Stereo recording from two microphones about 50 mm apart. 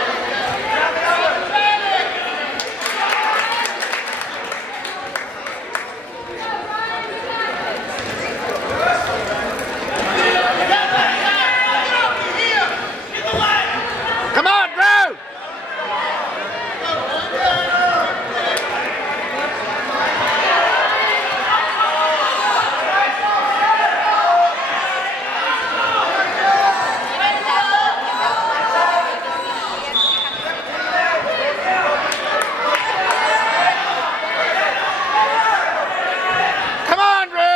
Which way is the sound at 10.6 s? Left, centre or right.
Left.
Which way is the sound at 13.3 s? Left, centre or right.
Left.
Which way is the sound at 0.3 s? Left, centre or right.
Left.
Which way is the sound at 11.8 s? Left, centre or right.
Centre.